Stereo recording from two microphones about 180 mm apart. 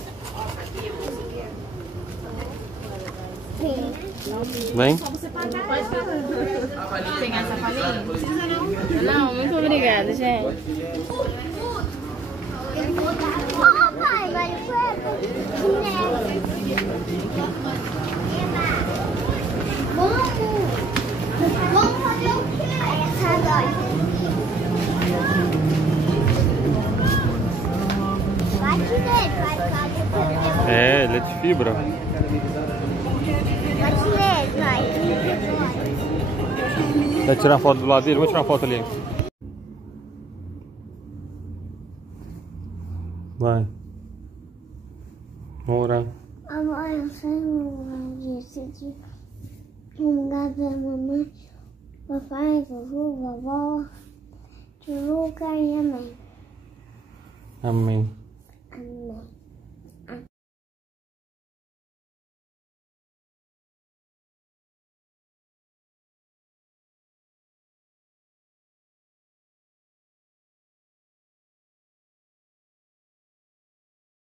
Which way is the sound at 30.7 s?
10° left (ahead or behind).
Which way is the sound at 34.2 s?
10° left (ahead or behind).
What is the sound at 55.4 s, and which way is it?
Speech, 15° left (ahead or behind).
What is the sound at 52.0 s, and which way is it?
A child's voice, 20° left (ahead or behind).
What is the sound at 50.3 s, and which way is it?
A child's voice, 20° left (ahead or behind).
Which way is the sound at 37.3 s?
20° left (ahead or behind).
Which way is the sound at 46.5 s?
15° left (ahead or behind).